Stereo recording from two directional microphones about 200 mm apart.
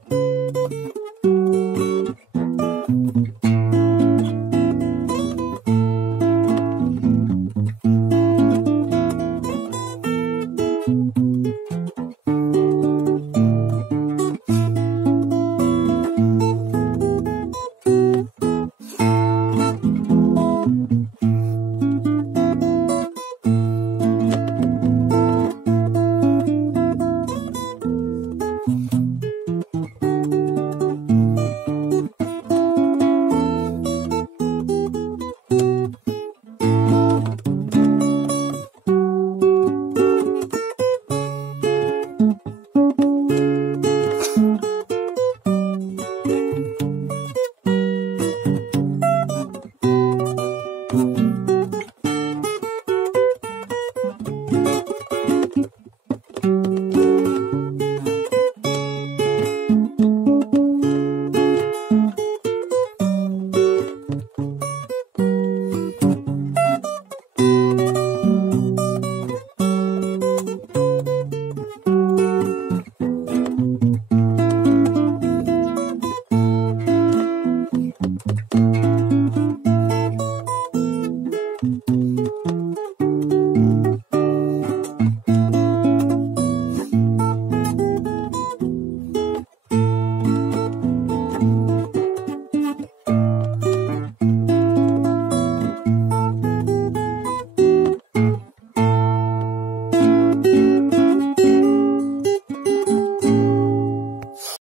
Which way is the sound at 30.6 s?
35° right (ahead or behind).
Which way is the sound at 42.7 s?
35° right (ahead or behind).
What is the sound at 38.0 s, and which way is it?
Music, 25° right (ahead or behind).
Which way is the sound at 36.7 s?
40° right (ahead or behind).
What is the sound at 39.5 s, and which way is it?
Music, 35° right (ahead or behind).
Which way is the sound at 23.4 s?
25° right (ahead or behind).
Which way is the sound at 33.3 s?
30° right (ahead or behind).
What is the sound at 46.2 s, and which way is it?
Music, 35° right (ahead or behind).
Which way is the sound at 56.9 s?
40° right (ahead or behind).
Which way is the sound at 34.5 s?
40° right (ahead or behind).